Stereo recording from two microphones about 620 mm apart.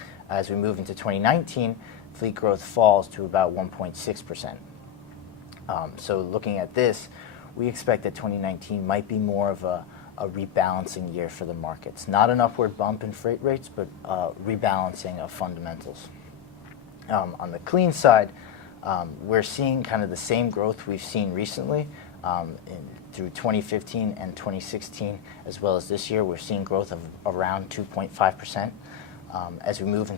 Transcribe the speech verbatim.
As we move into twenty nineteen, fleet growth falls to about one point six percent. Um, so looking at this, we expect that twenty nineteen might be more of a, a rebalancing year for the markets. Not an upward bump in freight rates, but uh, rebalancing of fundamentals. Um, on the clean side, um, we're seeing kind of the same growth we've seen recently um, in, through twenty fifteen and twenty sixteen, as well as this year. We're seeing growth of around two point five percent. Um, as we move into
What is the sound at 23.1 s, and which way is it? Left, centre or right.
Speech, left.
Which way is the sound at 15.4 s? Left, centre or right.
Left.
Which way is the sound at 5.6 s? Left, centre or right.
Left.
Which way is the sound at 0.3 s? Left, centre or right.
Left.